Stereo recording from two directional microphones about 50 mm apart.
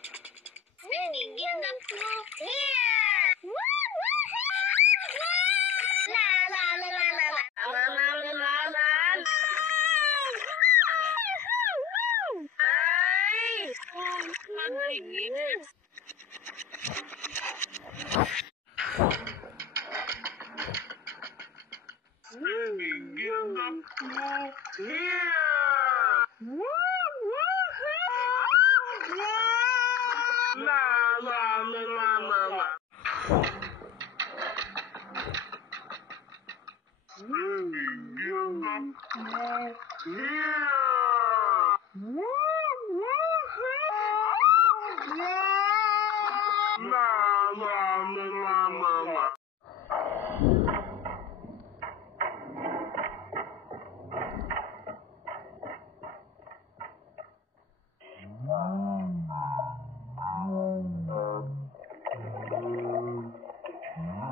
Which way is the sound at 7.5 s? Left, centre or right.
Left.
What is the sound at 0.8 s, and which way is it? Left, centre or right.
Water, right.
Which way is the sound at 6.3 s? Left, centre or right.
Right.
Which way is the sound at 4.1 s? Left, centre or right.
Right.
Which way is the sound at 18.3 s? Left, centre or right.
Centre.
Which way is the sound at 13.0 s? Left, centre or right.
Left.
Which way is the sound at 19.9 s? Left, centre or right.
Right.